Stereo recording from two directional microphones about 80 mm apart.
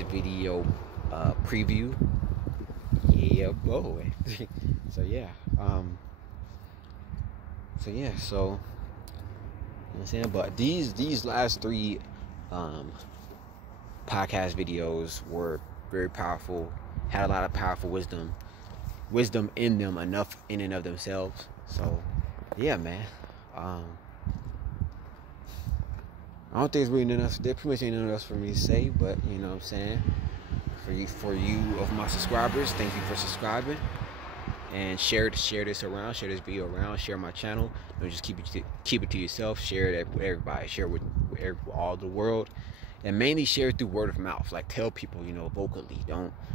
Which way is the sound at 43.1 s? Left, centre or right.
Right.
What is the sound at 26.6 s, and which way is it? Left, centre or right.
Speech, right.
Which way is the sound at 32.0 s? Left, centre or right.
Right.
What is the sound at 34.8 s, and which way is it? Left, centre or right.
Speech, centre.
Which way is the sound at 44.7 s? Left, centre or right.
Centre.